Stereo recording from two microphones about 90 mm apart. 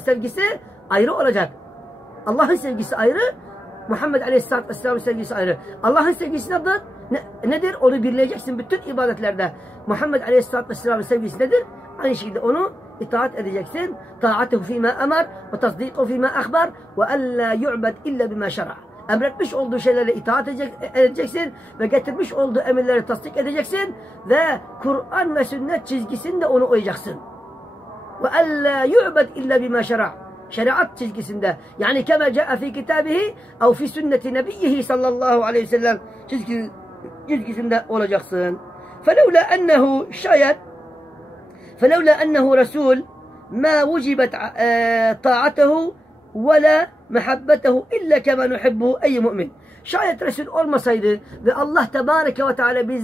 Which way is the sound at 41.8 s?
10° left (ahead or behind).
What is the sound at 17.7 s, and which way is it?
Speech, 15° left (ahead or behind).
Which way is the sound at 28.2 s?
15° left (ahead or behind).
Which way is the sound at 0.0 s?
20° left (ahead or behind).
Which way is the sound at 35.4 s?
15° left (ahead or behind).